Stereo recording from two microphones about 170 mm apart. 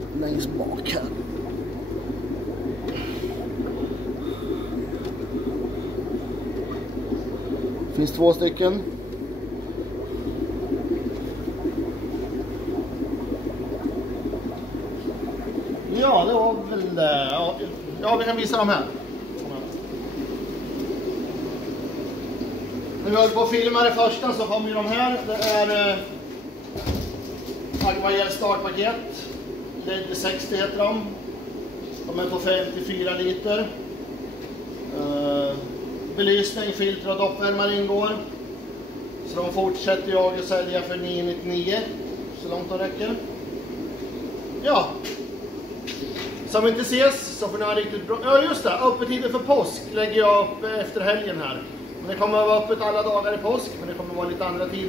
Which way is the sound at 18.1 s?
Centre (ahead or behind).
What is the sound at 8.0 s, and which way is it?
Speech, 25° right (ahead or behind).